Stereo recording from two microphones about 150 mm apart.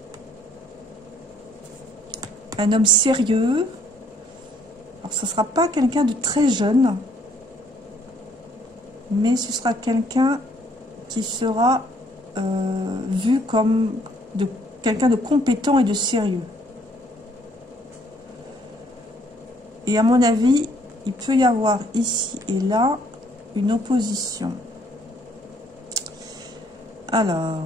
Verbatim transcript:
Un homme sérieux. Alors, ce ne sera pas quelqu'un de très jeune, mais ce sera quelqu'un qui sera euh, vu comme de, quelqu'un de compétent et de sérieux. Et à mon avis, il peut y avoir ici et là une opposition. Alors...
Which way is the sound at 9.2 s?
30° right (ahead or behind).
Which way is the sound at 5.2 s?
30° right (ahead or behind).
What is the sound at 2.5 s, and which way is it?
Speech, 30° right (ahead or behind).